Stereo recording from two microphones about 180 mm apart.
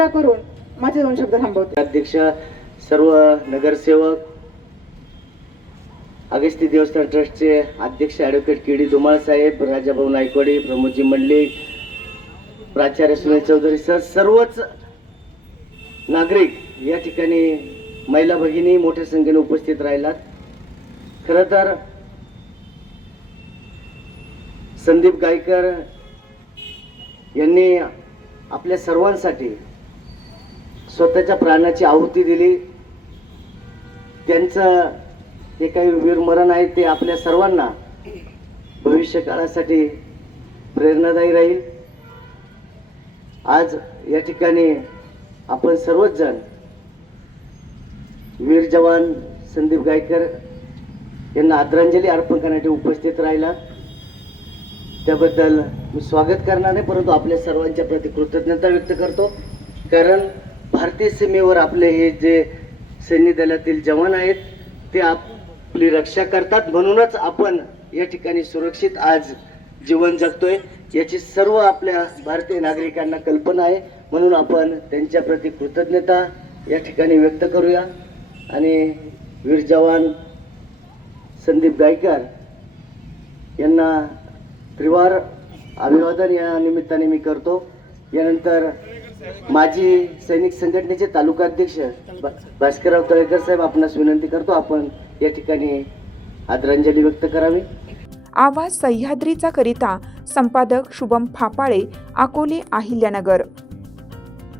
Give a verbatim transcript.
करून माझे दोन शब्द थांबवते. अध्यक्ष, सर्व नगरसेवक, अगस्ती देवस्थान ट्रस्टचे अध्यक्ष ॲडव्होकेट के डी धुमाळ साहेब, राजाभाऊ नायकवाडी, प्रमोदजी मंडलिक, प्राचार्य सुनील चौधरी सर, सर्वच नागरिक या ठिकाणी, महिला भगिनी मोठ्या संख्येने उपस्थित राहिलात. खरं तर संदीप गायकर यांनी आपल्या सर्वांसाठी स्वतःच्या प्राणाची आहुती दिली. त्यांचं जे काही वीरमरण आहे ते आपल्या सर्वांना भविष्य काळासाठी प्रेरणादायी राहील. आज या ठिकाणी आपण सर्वच जण वीर जवान संदीप गायकर यांना आदरांजली अर्पण करण्यासाठी उपस्थित राहिला, त्याबद्दल मी स्वागत करणार नाही, परंतु आपल्या सर्वांच्या प्रति कृतज्ञता व्यक्त करतो. कारण भारतीय सीमेवर आपले हे जे सैन्य दलातील जवान आहेत ते आपली रक्षा करतात, म्हणूनच आपण या ठिकाणी सुरक्षित आज जीवन जगतोय याची सर्व आपल्या भारतीय नागरिकांना कल्पना आहे. म्हणून आपण त्यांच्या प्रति कृतज्ञता या ठिकाणी व्यक्त करूया आणि वीर जवान संदीप गायकर यांना त्रिवार अभिवादन या निमित्ताने मी करतो. यानंतर माजी सैनिक संघटनेचे तालुकाध्यक्ष भास्करराव तळेकर साहेब आपणास विनंती करतो आपण या ठिकाणी आदरांजली व्यक्त करावी. आवाज सह्याद्रीचा करिता संपादक शुभम फापाळे, अकोले, अहिल्यानगर.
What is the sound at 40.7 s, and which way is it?
A man's voice, 25° right (ahead or behind).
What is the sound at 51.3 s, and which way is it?
A man's voice, 30° right (ahead or behind).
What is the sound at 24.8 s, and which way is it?
Speech, 30° right (ahead or behind).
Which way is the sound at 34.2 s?
30° right (ahead or behind).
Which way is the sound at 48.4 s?
25° right (ahead or behind).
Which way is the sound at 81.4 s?
30° right (ahead or behind).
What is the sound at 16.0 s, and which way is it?
A man's voice, 35° right (ahead or behind).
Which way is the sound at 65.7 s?
35° left (ahead or behind).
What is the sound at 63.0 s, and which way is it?
A man's voice, 10° left (ahead or behind).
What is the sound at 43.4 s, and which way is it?
A man's voice, 35° right (ahead or behind).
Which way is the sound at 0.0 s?
30° right (ahead or behind).